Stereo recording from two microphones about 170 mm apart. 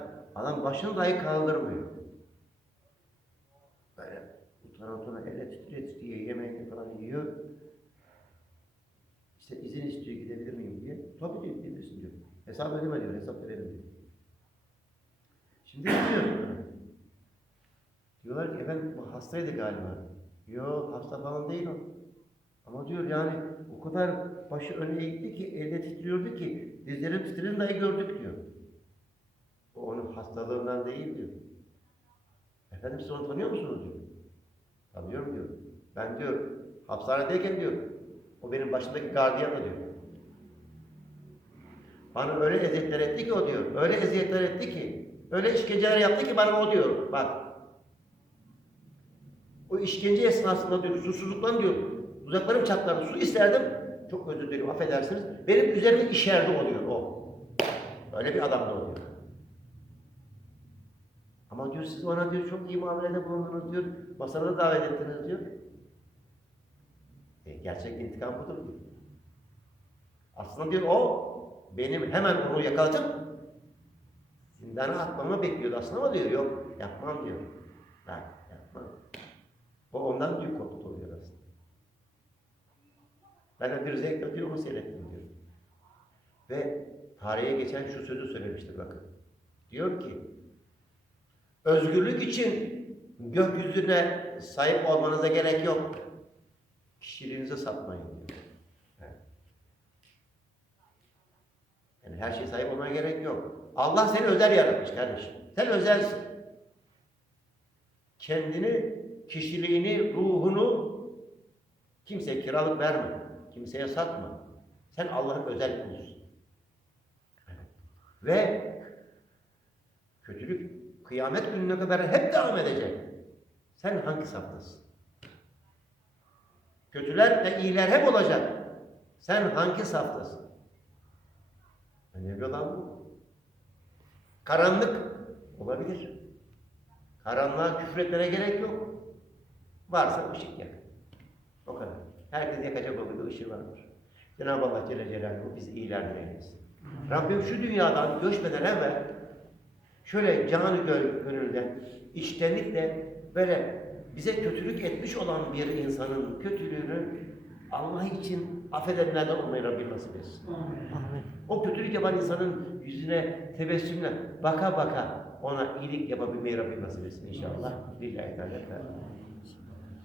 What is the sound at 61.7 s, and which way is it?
A man's voice, 15° left (ahead or behind).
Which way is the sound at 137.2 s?
20° left (ahead or behind).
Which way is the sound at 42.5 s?
20° left (ahead or behind).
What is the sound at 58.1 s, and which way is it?
A man's voice, 20° left (ahead or behind).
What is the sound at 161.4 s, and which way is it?
A man's voice, 20° left (ahead or behind).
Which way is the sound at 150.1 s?
20° left (ahead or behind).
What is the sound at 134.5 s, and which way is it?
A man's voice, 20° left (ahead or behind).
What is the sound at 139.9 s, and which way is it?
A man's voice, 20° left (ahead or behind).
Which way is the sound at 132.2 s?
20° left (ahead or behind).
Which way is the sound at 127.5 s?
15° left (ahead or behind).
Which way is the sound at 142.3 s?
20° left (ahead or behind).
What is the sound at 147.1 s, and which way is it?
A man's voice, 20° left (ahead or behind).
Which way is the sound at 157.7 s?
20° left (ahead or behind).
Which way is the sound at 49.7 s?
20° left (ahead or behind).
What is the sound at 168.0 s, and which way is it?
A man's voice, 20° left (ahead or behind).